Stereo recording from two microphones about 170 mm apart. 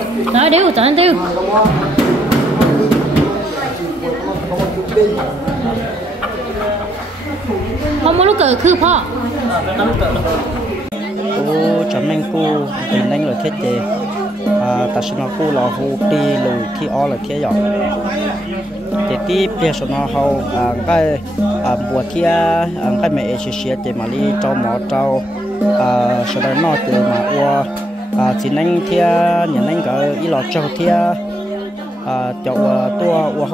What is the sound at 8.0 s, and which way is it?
A woman's voice, 40° right (ahead or behind).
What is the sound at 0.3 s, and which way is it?
A woman's voice, 40° right (ahead or behind).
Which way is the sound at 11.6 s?
Centre (ahead or behind).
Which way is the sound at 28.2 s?
5° left (ahead or behind).